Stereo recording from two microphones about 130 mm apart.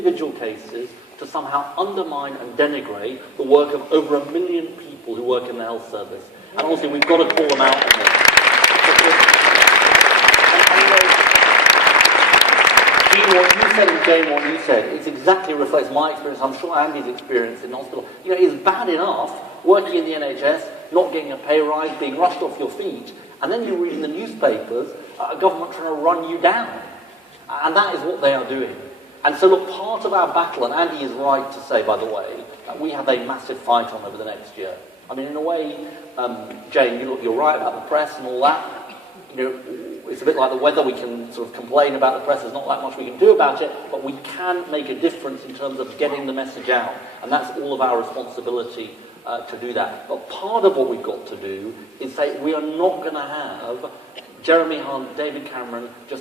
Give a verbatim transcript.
individual cases to somehow undermine and denigrate the work of over a million people who work in the health service. And also, we've got to call them out on this. Even what you said and Jane, what you said, it exactly reflects my experience, I'm sure Andy's experience in hospital. You know, it's bad enough working in the N H S, not getting a pay rise, being rushed off your feet, and then you read in the newspapers a government trying to run you down. And that is what they are doing. And so, look, part of our battle, and Andy is right to say, by the way, that we have a massive fight on over the next year. I mean, in a way, um, Jane, you look, you're right about the press and all that. You know, it's a bit like the weather. We can sort of complain about the press. There's not that much we can do about it, but we can make a difference in terms of getting the message out. And that's all of our responsibility uh, to do that. But part of what we've got to do is say we are not going to have Jeremy Hunt, David Cameron, just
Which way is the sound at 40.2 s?
35° right (ahead or behind).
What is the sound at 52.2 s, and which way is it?
A man's voice, 35° right (ahead or behind).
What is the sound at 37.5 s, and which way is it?
A man's voice, 30° right (ahead or behind).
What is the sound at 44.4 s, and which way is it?
A man's voice, 30° right (ahead or behind).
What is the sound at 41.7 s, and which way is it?
A man's voice, 35° right (ahead or behind).